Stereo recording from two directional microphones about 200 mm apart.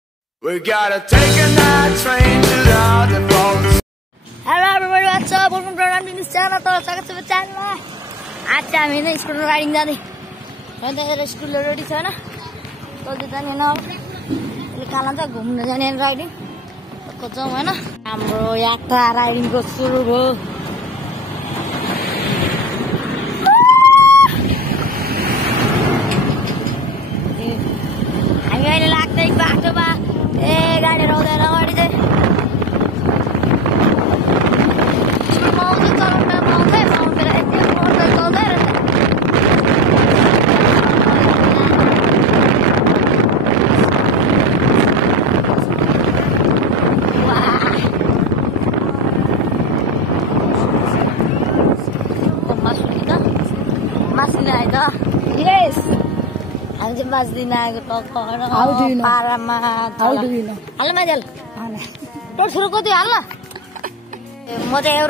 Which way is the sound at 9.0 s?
10° left (ahead or behind).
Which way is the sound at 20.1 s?
30° left (ahead or behind).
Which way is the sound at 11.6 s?
15° left (ahead or behind).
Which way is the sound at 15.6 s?
15° right (ahead or behind).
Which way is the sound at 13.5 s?
15° right (ahead or behind).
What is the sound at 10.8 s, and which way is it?
Speech, 25° left (ahead or behind).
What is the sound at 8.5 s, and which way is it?
Music, centre (ahead or behind).